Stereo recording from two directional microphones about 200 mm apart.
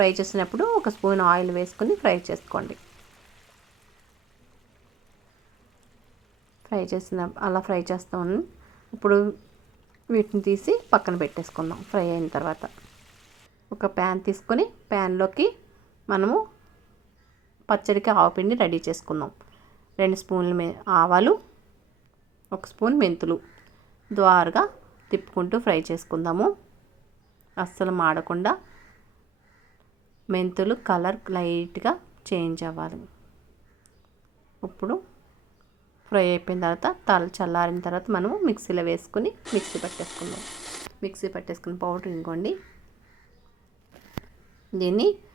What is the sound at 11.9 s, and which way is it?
A woman's voice, 15° right (ahead or behind).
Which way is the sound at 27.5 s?
10° right (ahead or behind).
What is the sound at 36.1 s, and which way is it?
A woman's voice, 20° right (ahead or behind).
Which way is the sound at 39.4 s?
Centre (ahead or behind).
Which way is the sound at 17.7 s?
15° right (ahead or behind).